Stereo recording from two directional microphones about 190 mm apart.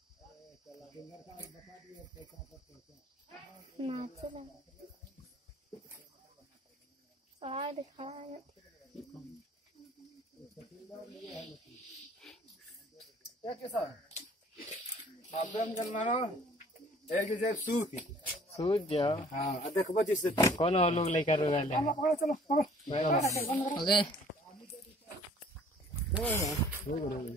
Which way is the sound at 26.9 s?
25° left (ahead or behind).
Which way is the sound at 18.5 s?
30° left (ahead or behind).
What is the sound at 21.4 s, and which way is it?
Speech, 25° left (ahead or behind).